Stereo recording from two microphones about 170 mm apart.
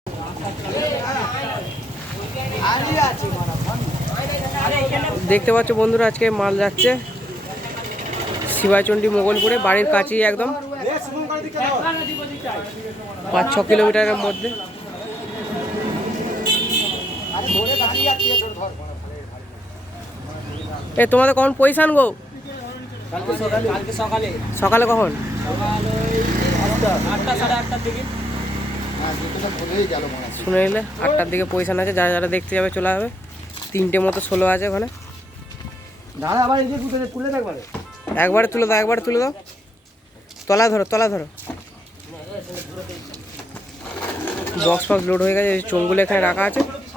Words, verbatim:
দেখতে পাচ্ছ বন্ধুরা, আজকে মাল যাচ্ছে শিবাচণ্ডী মোগলপুরে, বাড়ির কাছেই একদম পাঁচ ছ কিলোমিটারের মধ্যে। এ তোমাদের কখন পয়সা আনবো? সকালে সকালে কখন? শুনে নিলে আটটার দিকে পয়সা আছে, যারা যারা দেখতে যাবে চলে যাবে। তিনটে মতো ষোলো আছে ওখানে। একবারে তুলে দাও, একবারে তুলে দাও, তলা ধরো তলা ধরো। বক্স ফক্স লোড হয়ে গেছে, চঙ্গুল এখানে রাখা আছে।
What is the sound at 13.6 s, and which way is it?
Speech, 5° left (ahead or behind).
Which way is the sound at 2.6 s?
25° left (ahead or behind).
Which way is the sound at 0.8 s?
20° left (ahead or behind).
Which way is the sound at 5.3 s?
10° left (ahead or behind).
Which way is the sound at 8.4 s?
10° left (ahead or behind).